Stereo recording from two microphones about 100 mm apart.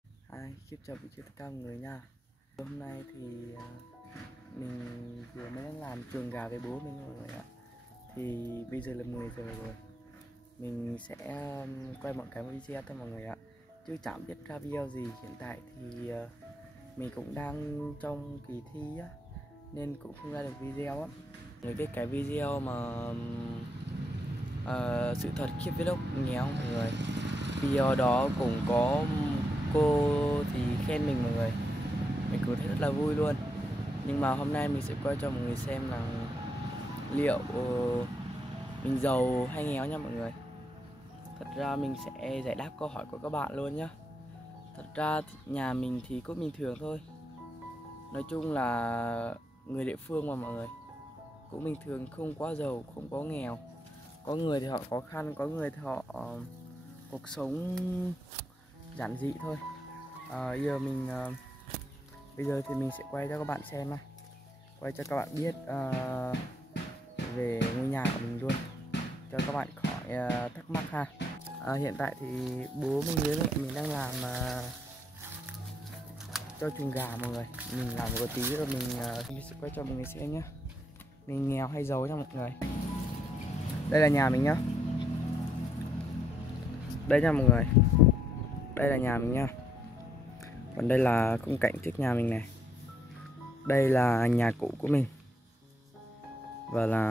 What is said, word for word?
Hi, chào chào buổi chiều tất cả mọi người nha. Hôm nay thì mình vừa mới làm chuồng gà với bố mình rồi ạ. Thì bây giờ là mười giờ rồi. Mình sẽ quay một cái video cho mọi người ạ. Chứ chẳng biết ra video gì. Hiện tại thì mình cũng đang trong kỳ thi á, nên cũng không ra được video á. Người biết cái video mà uh, sự thật khiếp vlog nghe không mọi người? Video đó cũng có cô thì khen mình mọi người, mình cũng thấy rất là vui luôn. Nhưng mà hôm nay mình sẽ quay cho mọi người xem là liệu uh, mình giàu hay nghèo nha mọi người. Thật ra mình sẽ giải đáp câu hỏi của các bạn luôn nhá. Thật ra thì nhà mình thì cũng bình thường thôi, nói chung là người địa phương mà mọi người, cũng bình thường, không quá giàu không quá nghèo. Có người thì họ khó khăn, có người thì họ uh, cuộc sống giản dị thôi. À, giờ mình uh, bây giờ thì mình sẽ quay cho các bạn xem này, quay cho các bạn biết uh, về ngôi nhà của mình luôn, cho các bạn khỏi uh, thắc mắc ha. À, hiện tại thì bố mình với mẹ mình đang làm uh, cho chuồng gà mọi người. Mình làm một tí rồi mình, uh, mình sẽ quay cho mọi người xem nhé. Mình nghèo hay giàu nha mọi người. Đây là nhà mình nhá. Đây nha mọi người. Đây là nhà mình nha. Còn đây là khung cảnh trước nhà mình này. Đây là nhà cũ của mình. Và là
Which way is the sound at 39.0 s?
15° left (ahead or behind).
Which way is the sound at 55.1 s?
25° left (ahead or behind).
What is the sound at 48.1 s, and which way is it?
Speech, 10° left (ahead or behind).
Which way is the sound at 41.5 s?
Centre (ahead or behind).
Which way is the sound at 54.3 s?
50° left (ahead or behind).